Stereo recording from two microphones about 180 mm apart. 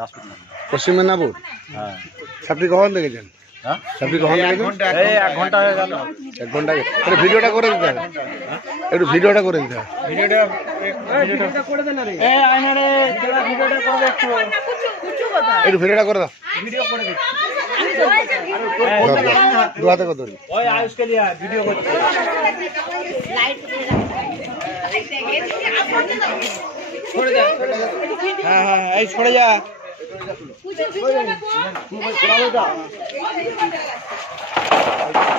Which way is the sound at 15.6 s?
5° left (ahead or behind).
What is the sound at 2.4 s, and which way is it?
Speech, 15° right (ahead or behind).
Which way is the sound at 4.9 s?
15° right (ahead or behind).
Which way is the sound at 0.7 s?
30° right (ahead or behind).